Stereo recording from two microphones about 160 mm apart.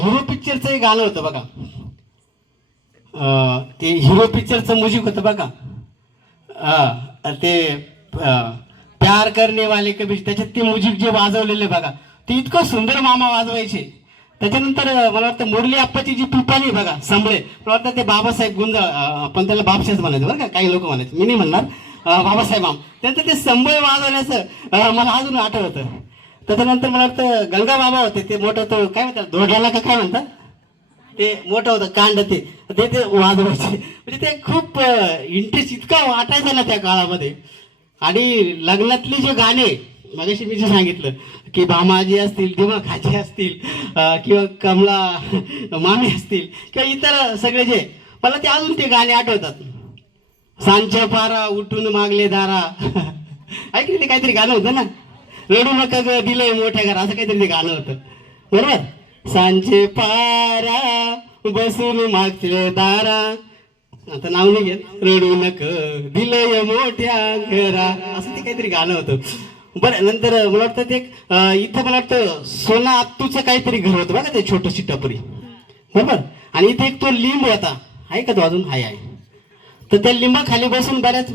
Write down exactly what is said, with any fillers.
गुरु पिक्चरचं एक गाणं होतं बघा, ते हिरो पिक्चरचं म्युझिक होतं बघा, ते प्यार करने वाले कभी, त्याच्यात ते म्युझिक जे वाजवलेलं बघा ते इतकं सुंदर मामा वाजवायचे. त्याच्यानंतर मला वाटतं मुरली आप्पाची जी पिपाणी बघा संभळे, मला वाटतं ते बाबासाहेब गुंजाळ, आपण त्याला बापशाच म्हणायचं बरं का, काही लोक म्हणायचे, मी नाही म्हणणार, बाबासाहेब माम, त्यांचं ते संभळे वाजवण्याचं मला अजून आठवतं. त्याच्यानंतर मला वाटतं गंगा बाबा होते, ते मोठं तो काय म्हणतात धोड्याला का काय म्हणतात, ते मोठं होतं कांड, ते ते ते वाजवायचे. म्हणजे ते खूप इंटरेस्ट इतका वाटायचा ना त्या काळामध्ये. आणि लग्नातले जे गाणे मगाशी मी जे सांगितलं की भामाजी असतील, दिमा खाजी असतील, किंवा कमला मामी असतील, किंवा इतर सगळे जे, मला ते अजून ते गाणे आठवतात. सांच्या पारा उठून मागले दारा, ऐकले ते काहीतरी गाणं होतं ना, रडू नका ग दिलंय मोठ्या घरा, असं काहीतरी ते गाणं होतं बरोबर. सांचे पारा बसून मागले दारा, आता नाव नाही घेत, रडू नक दिलंय मोठ्या घरा, असं ते काहीतरी गाणं होतं बरं. नंतर मला वाटतं ते इथं मला वाटतं सोना आत्तूचं काहीतरी घर होतं बघा, ते छोटंशी टपरी बरोबर. आणि इथे एक तो लिंब होता, आहे का तो अजून, आहे आहे. तर त्या लिंबाखाली बसून बऱ्याच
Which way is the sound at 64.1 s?
35° right (ahead or behind).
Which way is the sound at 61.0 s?
35° right (ahead or behind).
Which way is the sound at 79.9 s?
35° right (ahead or behind).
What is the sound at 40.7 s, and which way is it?
A man's voice, 25° right (ahead or behind).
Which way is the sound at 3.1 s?
25° right (ahead or behind).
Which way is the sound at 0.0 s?
25° right (ahead or behind).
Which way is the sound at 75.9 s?
35° right (ahead or behind).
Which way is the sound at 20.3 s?
20° right (ahead or behind).